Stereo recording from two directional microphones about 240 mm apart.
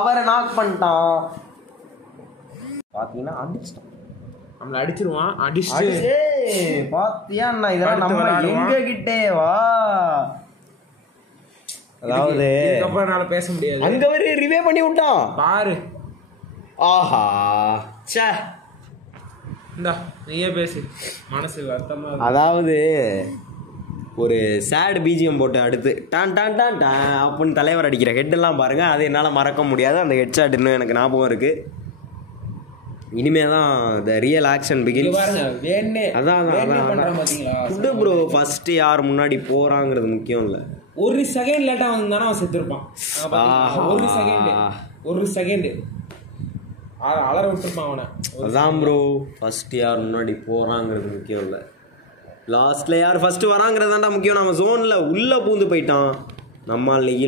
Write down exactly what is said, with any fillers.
அவரை நாக் பண்ணிட்டான். பாத்தீங்கன்னா அடிச்சிட்டான், நம்மள அடிச்சிருவான். அடிச்சு பாத்தியா இதெல்லாம் நம்ம எங்க கிட்டே வா. அதாவது இதுக்கப்புறம் என்னால பேச முடியாது. அங்க வரை ரிவே பண்ணி விட்டான் பாரு. ஆஹா சே, இந்தா நீயே பேசு, மனசு வருத்தமா. அதாவது ஒரு சேட் பிஜிஎம் போட்டு அடுத்து டான் டான் டான் டான் அப்படின்னு தலைவர் அடிக்கிற ஹெட்டெல்லாம் பாருங்க. அது என்னால் மறக்க முடியாது. அந்த ஹெட் ஷாட் இன்னும் எனக்கு ஞாபகம் இருக்கு. இனிமே தான் த ரியல் ஆக்ஷன் பிகின்ஸ். அதான் அதான் ப்ரோ, ஃபர்ஸ்ட் யார் முன்னாடி போறாங்கிறது முக்கியம் இல்லை. ஒரு செகண்ட் லேட்டா வந்தானே அவன் செத்துருப்பான். ஒரு செகண்ட் ஒரு செகண்ட் அலற விட்டுருப்பான் அவனை. அதான் ப்ரோ, ஃபர்ஸ்ட் யார் முன்னாடி போறாங்கிறது முக்கியம் இல்லை, லாஸ்ட்ல யார் ஃபர்ஸ்ட் வராங்கிறது தான்டா முக்கியம். நம்ம ஜோன்ல உள்ள பூந்து போயிட்டான் நம்மால்.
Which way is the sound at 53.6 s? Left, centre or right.
Left.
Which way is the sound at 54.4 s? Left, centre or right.
Left.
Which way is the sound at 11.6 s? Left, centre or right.
Centre.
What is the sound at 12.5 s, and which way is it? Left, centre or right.
A man's voice, centre.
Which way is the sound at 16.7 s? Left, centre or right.
Left.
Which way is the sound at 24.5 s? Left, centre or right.
Left.